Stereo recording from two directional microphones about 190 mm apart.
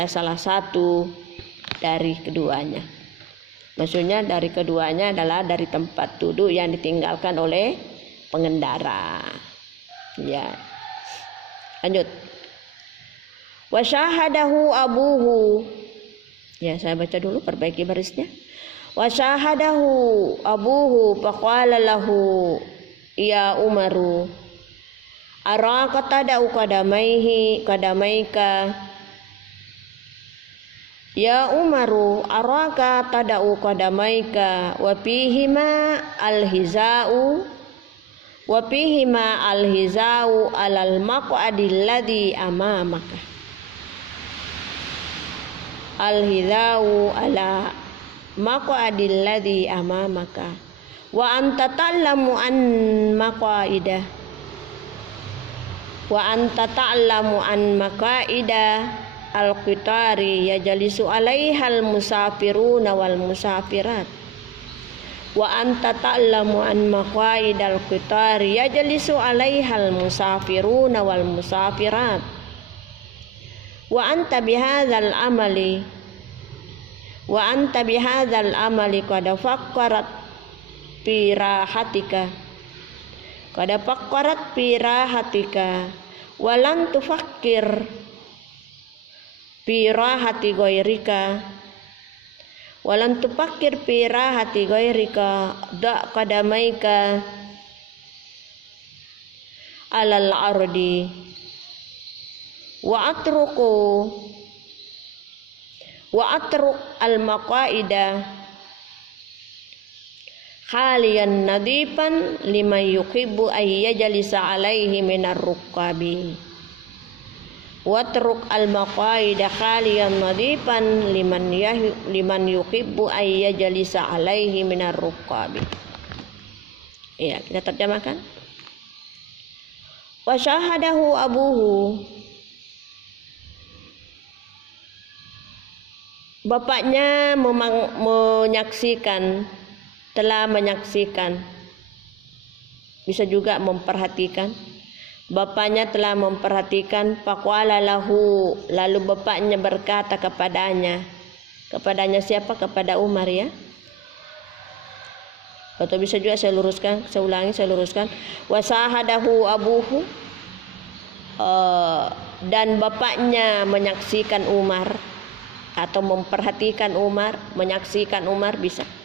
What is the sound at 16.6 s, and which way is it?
Speech, 40° right (ahead or behind).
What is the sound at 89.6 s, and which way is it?
A woman's voice, 40° right (ahead or behind).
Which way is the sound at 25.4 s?
40° right (ahead or behind).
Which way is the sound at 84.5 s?
40° right (ahead or behind).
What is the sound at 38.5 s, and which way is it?
A woman's voice, 40° right (ahead or behind).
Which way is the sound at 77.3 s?
40° right (ahead or behind).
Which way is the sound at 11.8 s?
40° right (ahead or behind).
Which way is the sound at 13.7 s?
40° right (ahead or behind).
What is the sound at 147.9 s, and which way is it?
A man's voice, 40° right (ahead or behind).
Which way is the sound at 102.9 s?
40° right (ahead or behind).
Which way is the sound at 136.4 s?
40° right (ahead or behind).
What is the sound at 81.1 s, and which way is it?
A man's voice, 40° right (ahead or behind).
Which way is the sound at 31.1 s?
40° right (ahead or behind).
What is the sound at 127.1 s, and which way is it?
Speech, 45° right (ahead or behind).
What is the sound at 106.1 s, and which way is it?
A man's voice, 40° right (ahead or behind).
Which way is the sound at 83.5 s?
40° right (ahead or behind).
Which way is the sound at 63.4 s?
40° right (ahead or behind).